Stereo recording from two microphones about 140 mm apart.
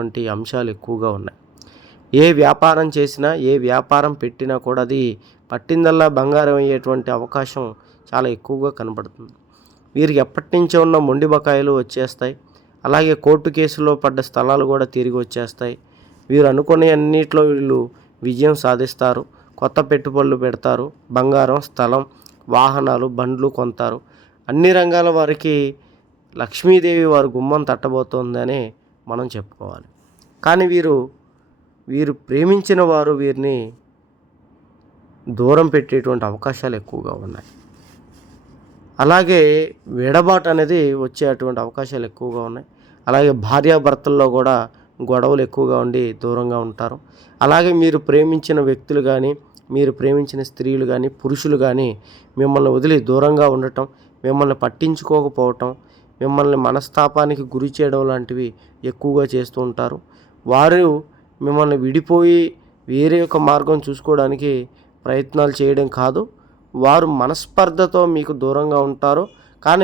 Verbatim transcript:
వంటి అంశాలు ఎక్కువగా ఉన్నాయి. ఏ వ్యాపారం చేసినా ఏ వ్యాపారం పెట్టినా కూడా అది పట్టిందల్లా బంగారం అయ్యేటువంటి అవకాశం చాలా ఎక్కువగా కనబడుతుంది. వీరికి ఎప్పటి నుంచో ఉన్న మొండి బకాయిలు వచ్చేస్తాయి. అలాగే కోర్టు కేసులో పడ్డ స్థలాలు కూడా తిరిగి వచ్చేస్తాయి. వీరు అనుకునే అన్నిట్లో వీళ్ళు విజయం సాధిస్తారు. కొత్త పెట్టుబడులు పెడతారు. బంగారం, స్థలం, వాహనాలు, బండ్లు కొంటారు. అన్ని రంగాల వారికి లక్ష్మీదేవి వారు గుమ్మం తట్టబోతోందని మనం చెప్పుకోవాలి. కానీ వీరు వీరు ప్రేమించిన వారు వీరిని దూరం పెట్టేటువంటి అవకాశాలు ఎక్కువగా ఉన్నాయి. అలాగే విడబాటు అనేది వచ్చేటువంటి అవకాశాలు ఎక్కువగా ఉన్నాయి. అలాగే భార్యాభర్తల్లో కూడా గొడవలు ఎక్కువగా ఉండి దూరంగా ఉంటారు. అలాగే మీరు ప్రేమించిన వ్యక్తులు కానీ మీరు ప్రేమించిన స్త్రీలు కానీ పురుషులు కానీ మిమ్మల్ని వదిలి దూరంగా ఉండటం, మిమ్మల్ని పట్టించుకోకపోవటం, మిమ్మల్ని మనస్తాపానికి గురి చేయడం లాంటివి ఎక్కువగా చేస్తూ ఉంటారు. వారు మిమ్మల్ని విడిపోయి వేరే ఒక మార్గం చూసుకోవడానికి ప్రయత్నాలు చేయడం కాదు, వారు మనస్పర్ధతో మీకు దూరంగా ఉంటారు. కానీ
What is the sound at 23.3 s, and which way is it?
A man's voice, 25° right (ahead or behind).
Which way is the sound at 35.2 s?
20° right (ahead or behind).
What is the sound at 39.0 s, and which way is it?
A man's voice, 25° right (ahead or behind).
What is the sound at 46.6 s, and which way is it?
A man's voice, 25° right (ahead or behind).